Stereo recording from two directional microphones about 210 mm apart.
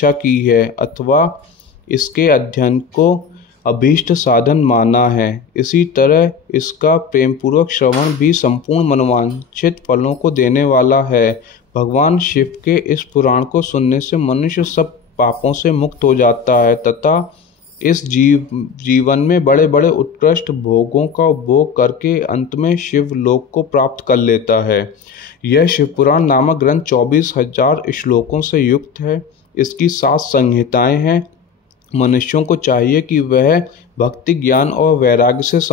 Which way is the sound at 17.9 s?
40° left (ahead or behind).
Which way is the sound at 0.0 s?
40° left (ahead or behind).